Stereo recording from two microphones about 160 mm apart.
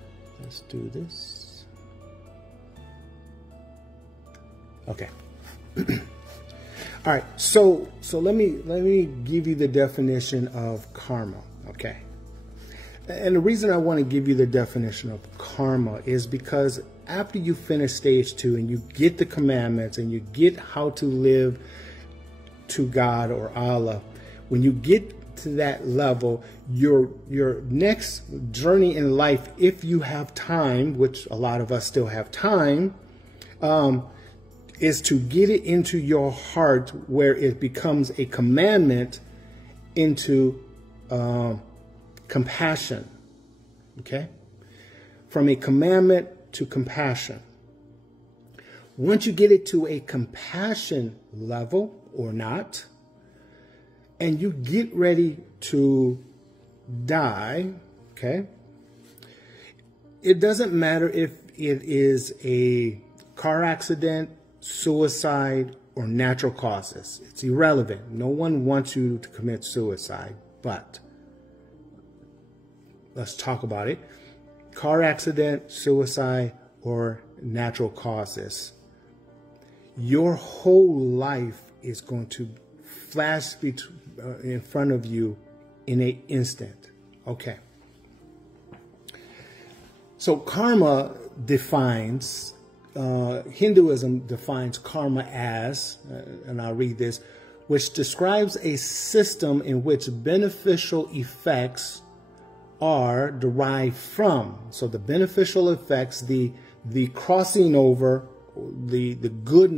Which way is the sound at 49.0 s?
20° left (ahead or behind).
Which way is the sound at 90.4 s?
20° left (ahead or behind).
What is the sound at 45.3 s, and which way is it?
Speech, 20° left (ahead or behind).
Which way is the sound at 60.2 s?
20° left (ahead or behind).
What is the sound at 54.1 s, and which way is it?
Speech, 20° left (ahead or behind).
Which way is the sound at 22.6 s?
20° left (ahead or behind).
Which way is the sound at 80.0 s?
20° left (ahead or behind).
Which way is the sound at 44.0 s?
20° left (ahead or behind).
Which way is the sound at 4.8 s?
20° left (ahead or behind).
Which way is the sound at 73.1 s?
20° left (ahead or behind).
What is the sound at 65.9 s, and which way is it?
A man's voice, 20° left (ahead or behind).